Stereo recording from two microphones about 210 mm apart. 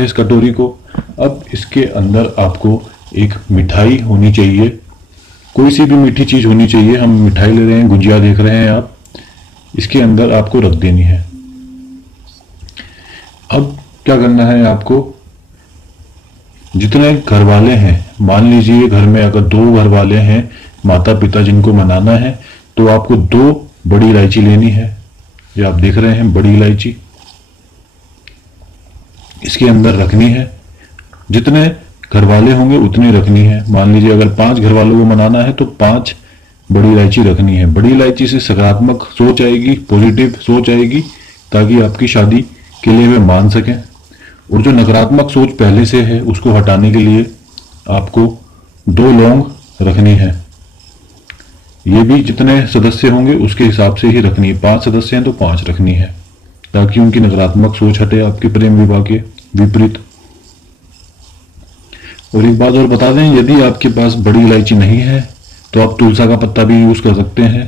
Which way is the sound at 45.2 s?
40° left (ahead or behind).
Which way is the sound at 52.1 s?
45° left (ahead or behind).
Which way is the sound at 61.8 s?
45° left (ahead or behind).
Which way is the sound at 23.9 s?
40° left (ahead or behind).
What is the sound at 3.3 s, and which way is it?
A man's voice, 40° left (ahead or behind).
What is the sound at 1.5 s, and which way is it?
A man's voice, 45° left (ahead or behind).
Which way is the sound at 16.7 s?
40° left (ahead or behind).